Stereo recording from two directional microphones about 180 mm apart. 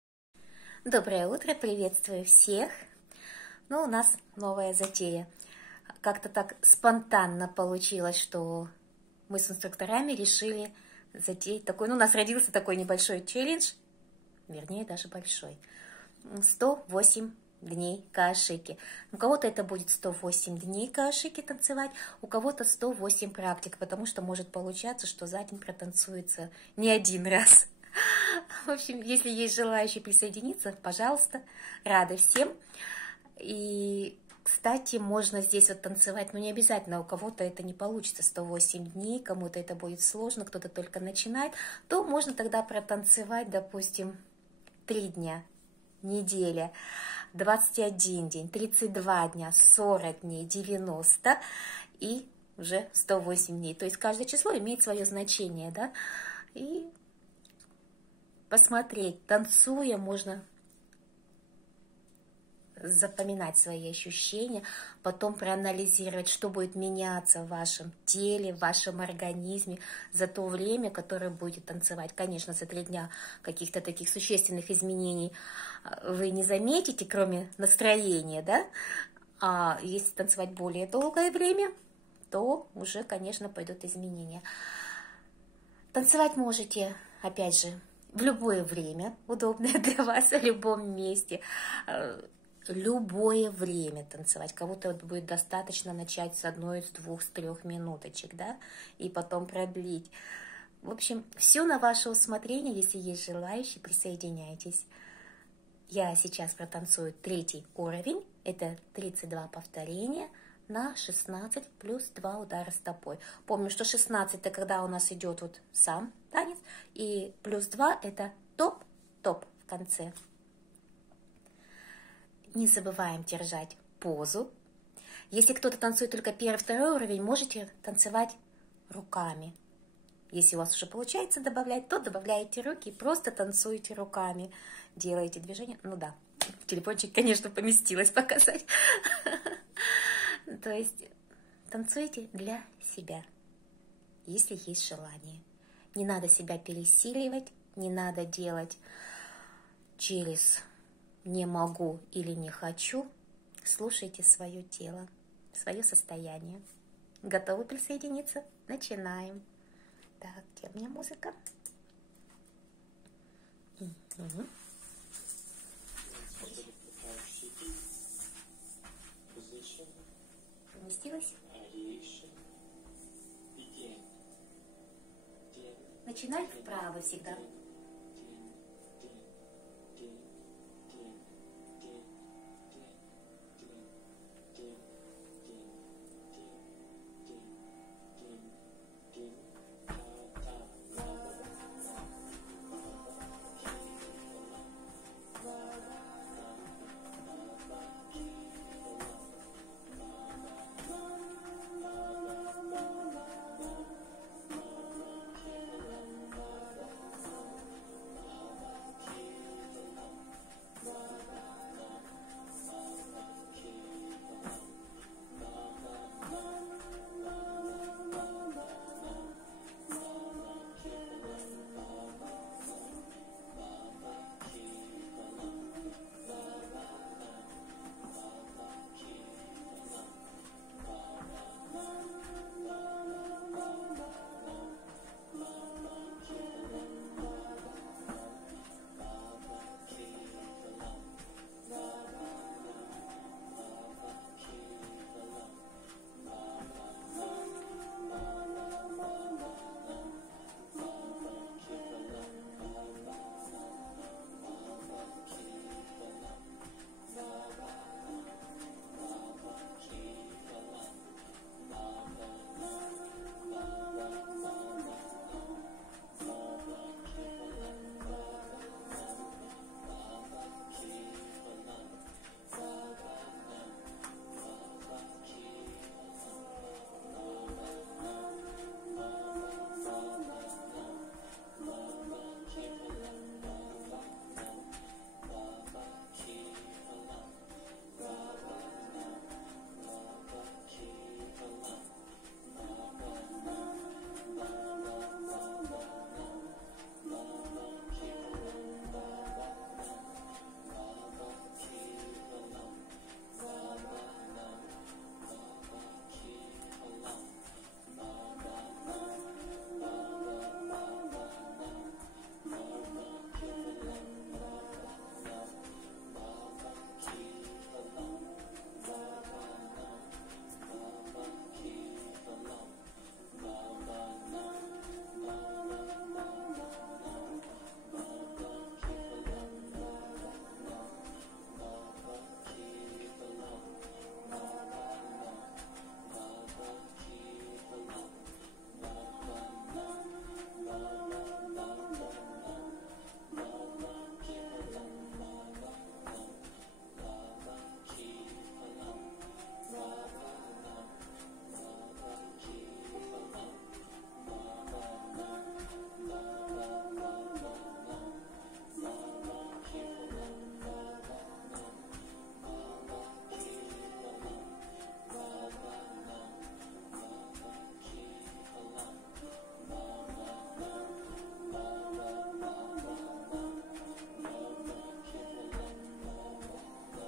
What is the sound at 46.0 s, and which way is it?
Speech, 5° left (ahead or behind).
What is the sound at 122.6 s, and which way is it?
Speech, 10° left (ahead or behind).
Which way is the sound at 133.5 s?
25° left (ahead or behind).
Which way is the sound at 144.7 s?
5° left (ahead or behind).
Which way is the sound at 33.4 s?
5° left (ahead or behind).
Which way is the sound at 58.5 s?
5° left (ahead or behind).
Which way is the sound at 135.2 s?
25° left (ahead or behind).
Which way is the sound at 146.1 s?
5° left (ahead or behind).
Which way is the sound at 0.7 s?
10° left (ahead or behind).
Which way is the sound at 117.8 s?
5° left (ahead or behind).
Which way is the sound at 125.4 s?
5° left (ahead or behind).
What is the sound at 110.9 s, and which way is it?
A woman's voice, 10° left (ahead or behind).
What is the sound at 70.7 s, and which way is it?
A woman's voice, 5° left (ahead or behind).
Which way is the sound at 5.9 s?
5° left (ahead or behind).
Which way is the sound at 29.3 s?
5° left (ahead or behind).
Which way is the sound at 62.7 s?
5° left (ahead or behind).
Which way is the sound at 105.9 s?
5° left (ahead or behind).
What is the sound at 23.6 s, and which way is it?
Speech, 5° left (ahead or behind).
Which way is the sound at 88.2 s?
10° left (ahead or behind).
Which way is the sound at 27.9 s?
10° left (ahead or behind).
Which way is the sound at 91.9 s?
5° left (ahead or behind).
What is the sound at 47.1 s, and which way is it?
A woman's voice, 10° left (ahead or behind).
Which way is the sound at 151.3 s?
10° left (ahead or behind).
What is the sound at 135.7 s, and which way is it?
Speech, 10° left (ahead or behind).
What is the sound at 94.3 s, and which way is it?
A woman's voice, 5° left (ahead or behind).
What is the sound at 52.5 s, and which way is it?
A woman's voice, 5° left (ahead or behind).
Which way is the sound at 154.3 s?
Centre (ahead or behind).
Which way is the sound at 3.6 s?
10° left (ahead or behind).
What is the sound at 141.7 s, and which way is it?
A woman's voice, 5° left (ahead or behind).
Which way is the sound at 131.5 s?
5° left (ahead or behind).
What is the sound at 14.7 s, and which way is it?
Speech, 5° left (ahead or behind).